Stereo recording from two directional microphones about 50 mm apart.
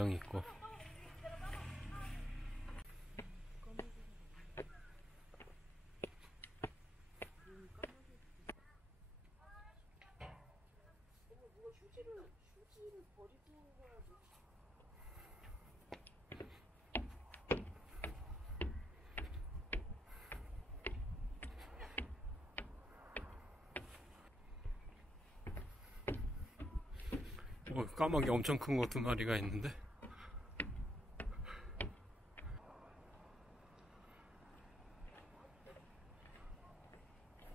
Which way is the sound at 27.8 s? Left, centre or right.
Centre.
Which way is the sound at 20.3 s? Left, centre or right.
Left.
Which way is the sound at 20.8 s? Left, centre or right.
Left.